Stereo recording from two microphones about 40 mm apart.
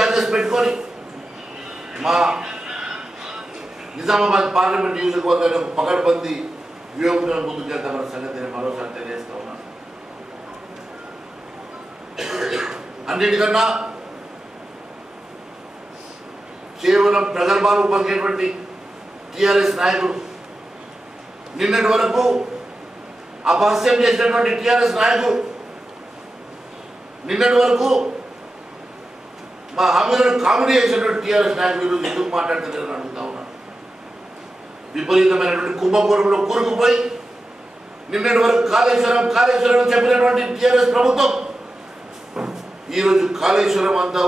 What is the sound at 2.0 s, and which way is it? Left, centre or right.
Music, centre.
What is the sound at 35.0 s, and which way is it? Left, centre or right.
A man's voice, centre.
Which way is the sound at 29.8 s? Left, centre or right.
Centre.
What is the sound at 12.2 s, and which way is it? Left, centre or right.
A man's voice, centre.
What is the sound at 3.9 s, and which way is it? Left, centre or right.
A man's voice, centre.